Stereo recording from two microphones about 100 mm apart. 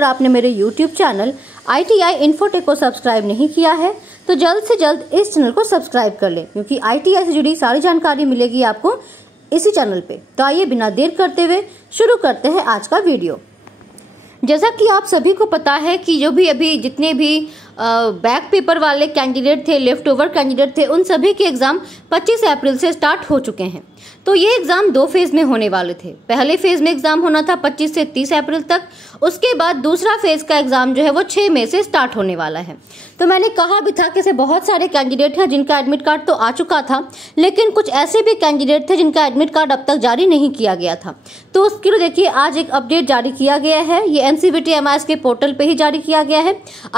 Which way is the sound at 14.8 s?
40° right (ahead or behind).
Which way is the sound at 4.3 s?
5° right (ahead or behind).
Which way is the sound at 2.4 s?
15° right (ahead or behind).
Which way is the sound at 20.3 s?
15° right (ahead or behind).